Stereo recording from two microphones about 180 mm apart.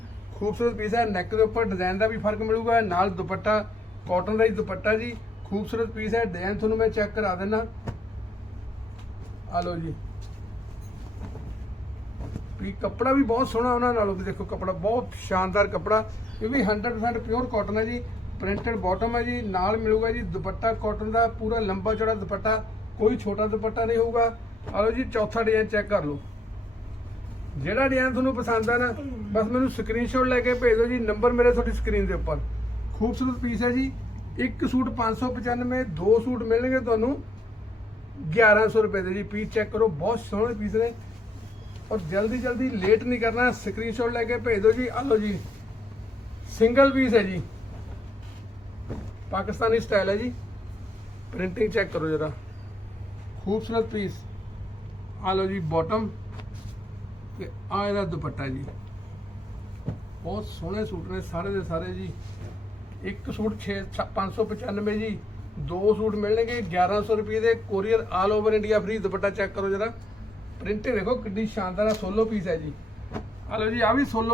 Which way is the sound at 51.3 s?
10° left (ahead or behind).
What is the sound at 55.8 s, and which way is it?
A man's voice, 5° left (ahead or behind).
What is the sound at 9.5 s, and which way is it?
Speech, 20° left (ahead or behind).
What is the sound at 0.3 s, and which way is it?
A man's voice, 15° left (ahead or behind).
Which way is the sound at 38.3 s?
15° left (ahead or behind).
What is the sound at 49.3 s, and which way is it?
Speech, 10° left (ahead or behind).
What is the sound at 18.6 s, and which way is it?
A man's voice, 15° left (ahead or behind).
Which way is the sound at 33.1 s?
20° left (ahead or behind).